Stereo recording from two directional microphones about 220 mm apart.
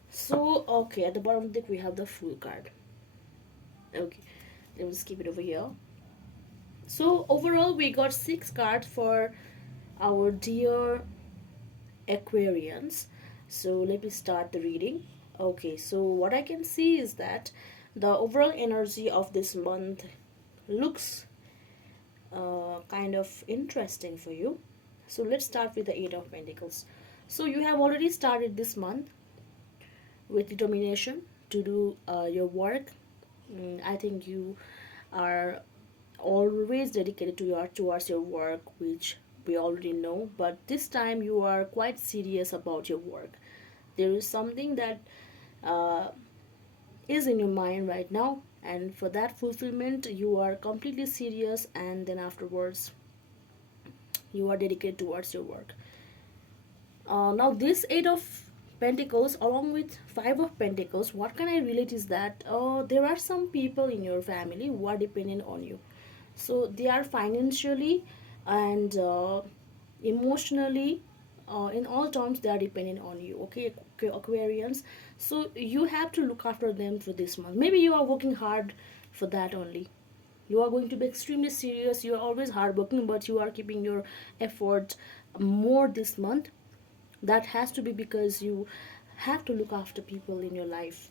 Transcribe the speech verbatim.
So, okay, at the bottom of the deck we have the Fool card. Okay, let me just keep it over here. So overall we got six cards for our dear Aquarians. So let me start the reading. Okay, so what I can see is that the overall energy of this month looks uh, kind of interesting for you. So let's start with the Eight of Pentacles. So you have already started this month with determination to do uh, your work. Mm, I think you are always dedicated to your towards your work, which we already know, but this time you are quite serious about your work. There is something that uh, is in your mind right now, and for that fulfillment you are completely serious, and then afterwards you are dedicated towards your work. Uh, now this Eight of Pentacles along with Five of Pentacles, what can I relate is that uh, there are some people in your family who are dependent on you. So they are financially and uh, emotionally, uh, in all terms they are dependent on you, okay, Aquarians. So you have to look after them for this month. Maybe you are working hard for that only. You are going to be extremely serious. You are always hardworking, but you are keeping your effort more this month. That has to be because you have to look after people in your life.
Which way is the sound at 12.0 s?
45° left (ahead or behind).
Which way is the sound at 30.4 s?
40° left (ahead or behind).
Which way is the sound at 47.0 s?
45° left (ahead or behind).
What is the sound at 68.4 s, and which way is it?
Speech, 40° left (ahead or behind).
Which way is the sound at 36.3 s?
40° left (ahead or behind).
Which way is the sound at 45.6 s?
40° left (ahead or behind).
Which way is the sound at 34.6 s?
50° left (ahead or behind).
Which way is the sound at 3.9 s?
40° left (ahead or behind).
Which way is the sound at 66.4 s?
40° left (ahead or behind).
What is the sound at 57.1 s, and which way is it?
Speech, 45° left (ahead or behind).